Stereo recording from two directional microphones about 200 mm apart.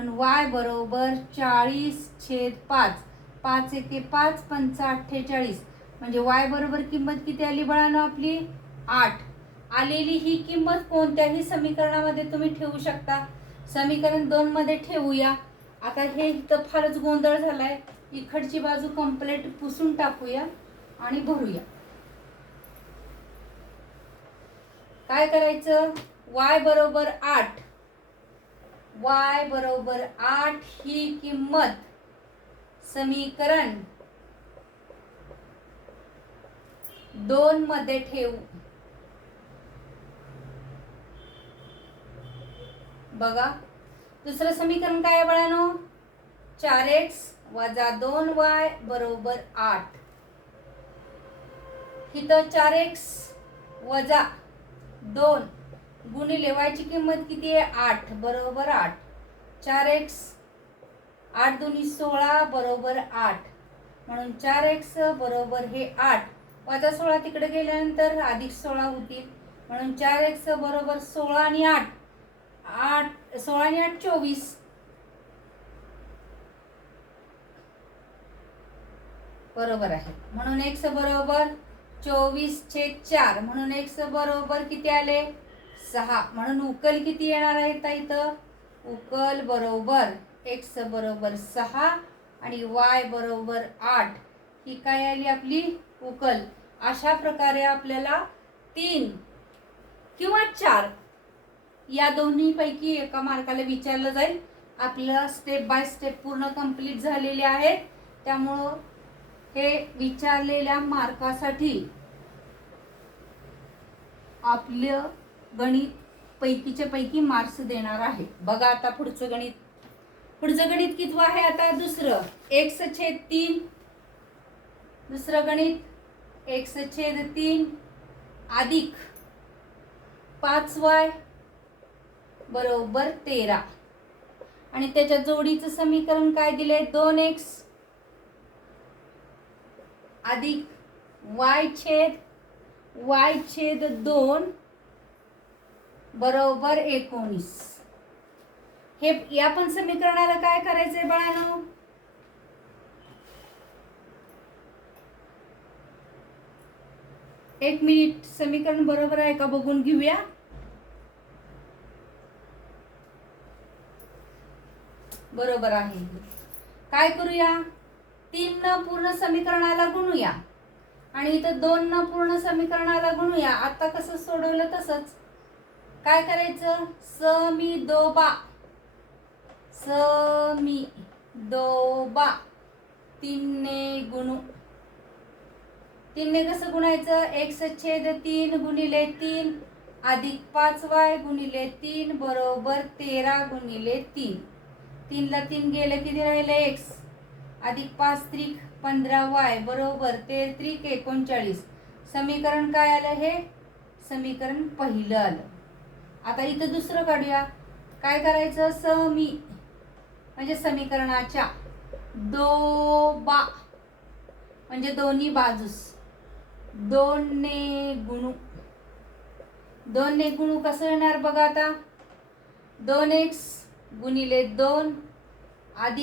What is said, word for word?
Y बरोबर चाळीस छेद पाच, पाच एके पाच, पंचा अठ्ठेचाळीस, म्हणजे वाय बरोबर किंमत किती आली बाळांनो आपली आठ. आलेली ही किंमत कोणत्याही समीकरणामध्ये तुम्ही ठेवू शकता. समीकरण दोन मध्ये ठेवूया. आता हे इथं फारच गोंधळ झालाय, इकडची बाजू कंप्लीट पुसून टाकूया आणि भरूया. काय करायचं, वाय बरोबर आठ, वाय बरोबर आठ ही किंमत समीकरण दोन मध्ये ठेवू. बघा दुसरं समीकरण काय आहे बाळांनो, चार एक्स वजा दोन वाय बरोबर आठ. इथं चार एक्स वजा दोन गुणिले वायची किंमत किती आहे आठ बरोबर आठ. चार एक्स आठ दोन्ही सोळा बरोबर आठ, म्हणून चार एक्स बरोबर हे आठ, वजा सोळा तिकडे गेल्यानंतर अधिक सोळा होतील, म्हणून चार एक्स बरोबर सोळा आणि आठ, आठ सोळा आणि आठ चोवीस बरोबर आहे. म्हणून एक्स बरोबर चोवीस छेद चार, म्हणून एक्स बरोबर किती आले सहा. म्हणून उकल किती येणार आहे इथं, उकल बरोबर एक्स बरोबर सहा आणि वाय बरोबर आठ ही काय आली आपली उकल. अशा प्रकारे आपल्याला तीन किंवा चार या दोन्ही पैकी एका मार्काला विचारलं जाईल. आपल्याला स्टेप बाय स्टेप पूर्ण कंप्लीट झालेले आहेत, त्यामुळं हे विचारलेल्या मार्कासाठी आपलं गणित पैकीच्या पैकी मार्क्स देणार आहे. बघा आता पुढचं गणित, पुढचं गणित कितवं आहे आता दुसरं, एक्स छेद तीन. दुसरं गणित एक्स छेद तीन अधिक पाच वाय बरोबर तेरा, आणि त्याच्या जोडीचं समीकरण काय दिलंय, दोन एक्स अधिक वाय छेद वाय छेद दोन बरोबर एकोणीस. हे या पण समीकरणाला काय करायचंय बाळांनो, एक मिनिट समीकरण बरोबर आहे का बघून घेऊया. बरोबर आहे. काय करूया, तीन न पूर्ण समीकरणाला गुणूया आणि इथं दोन न पूर्ण समीकरणाला गुणूया. आता कसं सोडवलं तसंच काय करायचं, समी दोबा समी दोबा तीनने गुणू. तीनने कसं गुणायचं, एक्स छेद तीन गुणिले तीन अधिक पाच वाय गुणिले तीन बरोबर तेरा गुणिले तीन. तीनला तीन गेलं किती राहिलं एक्स अधिक पाच त्रिक पंधरा वाय बरोबर तेर त्रिक एकोणचाळीस. समीकरण काय आलं, हे समीकरण पहिलं आलं. आता इथं दुसरं काढूया. काय करायचं, समी म्हणजे समीकरणाच्या दोबा म्हणजे दोन्ही बाजूस दोनने गुणू. दोनने गुणू कसं येणार बघा आता, दोन एक्स गुणिले दोन अधिक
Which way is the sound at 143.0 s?
30° left (ahead or behind).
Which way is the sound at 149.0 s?
30° left (ahead or behind).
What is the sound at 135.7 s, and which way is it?
A woman's voice, 25° left (ahead or behind).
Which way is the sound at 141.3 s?
20° left (ahead or behind).